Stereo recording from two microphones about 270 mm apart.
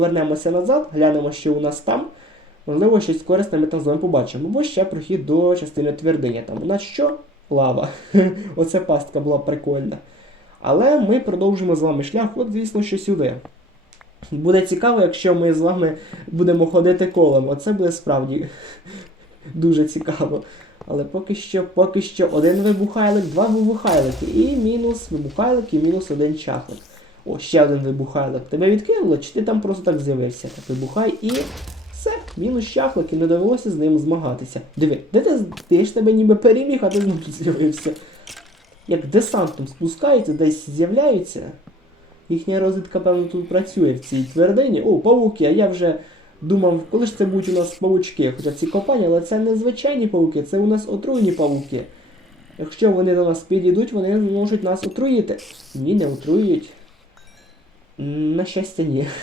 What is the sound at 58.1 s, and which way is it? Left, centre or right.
Speech, centre.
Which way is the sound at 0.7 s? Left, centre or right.
Centre.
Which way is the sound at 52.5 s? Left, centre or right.
Centre.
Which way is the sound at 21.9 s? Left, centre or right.
Centre.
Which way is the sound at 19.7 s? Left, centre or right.
Centre.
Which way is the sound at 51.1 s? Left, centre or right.
Centre.